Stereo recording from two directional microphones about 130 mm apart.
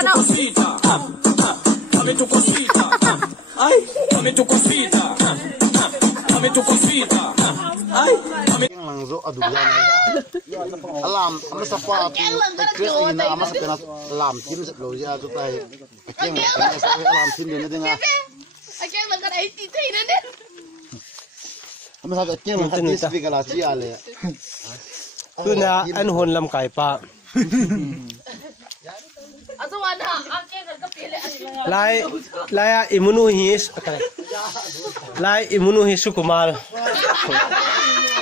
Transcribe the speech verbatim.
tu cosita, dame tu cosita, ay, dame tu cosita, dame tu cosita, ay, dame. Lang zo aduyan. Alam, ama sa pa tu, Chris ina ama sa pinat alam tim sa loja tu tay. Keng alam tim ni denga. Keng lang kan eighty tay na din. Ama sa keng lang kan dis bigala si ale. Tu na an hon lam kai pa. Lai lai imunu his lai imunu hisu kumal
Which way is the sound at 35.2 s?
15° left (ahead or behind).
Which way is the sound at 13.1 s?
25° right (ahead or behind).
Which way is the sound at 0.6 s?
35° left (ahead or behind).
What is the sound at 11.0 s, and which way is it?
Speech, 20° right (ahead or behind).